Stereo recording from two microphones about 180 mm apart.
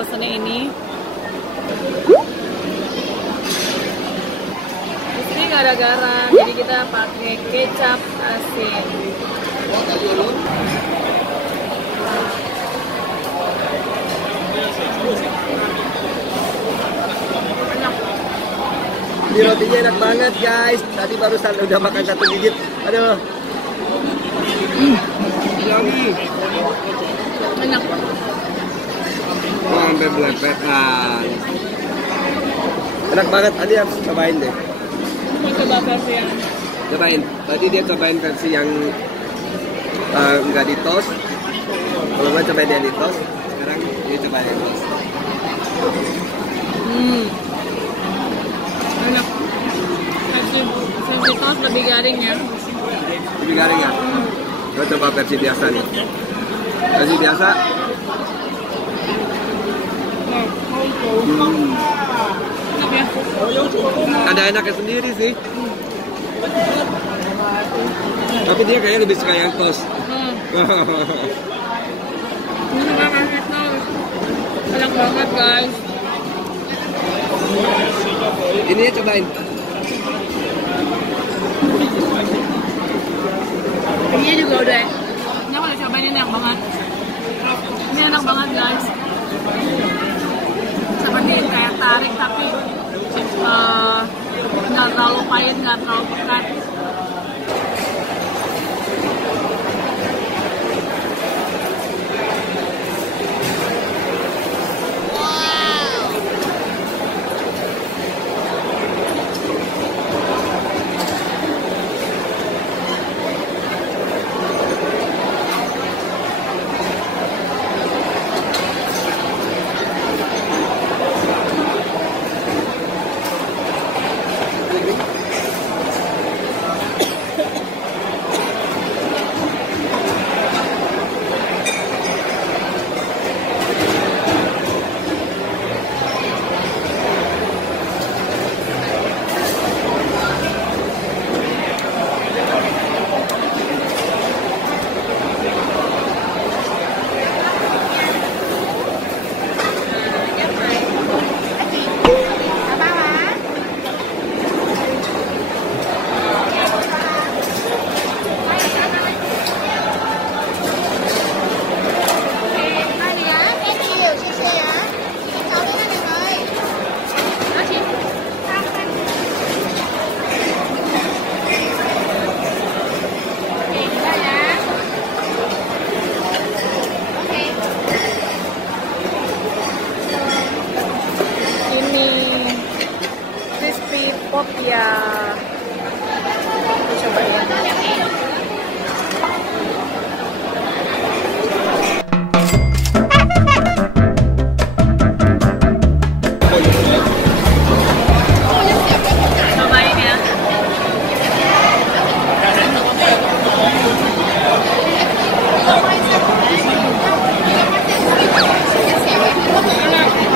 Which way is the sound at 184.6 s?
15° right (ahead or behind).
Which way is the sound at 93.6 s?
15° left (ahead or behind).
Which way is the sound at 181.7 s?
20° right (ahead or behind).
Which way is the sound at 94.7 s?
15° left (ahead or behind).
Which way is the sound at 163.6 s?
20° left (ahead or behind).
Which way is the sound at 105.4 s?
Centre (ahead or behind).